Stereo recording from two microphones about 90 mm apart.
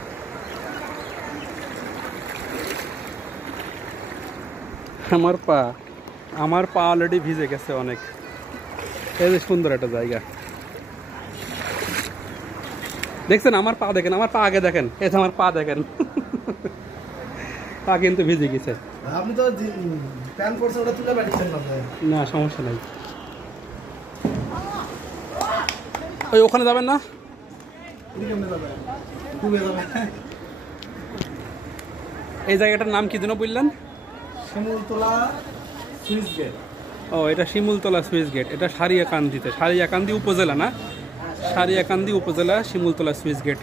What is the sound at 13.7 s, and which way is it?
Speech, 30° left (ahead or behind).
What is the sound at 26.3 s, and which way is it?
Speech, 30° left (ahead or behind).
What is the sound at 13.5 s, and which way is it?
Speech, 50° left (ahead or behind).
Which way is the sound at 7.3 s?
10° left (ahead or behind).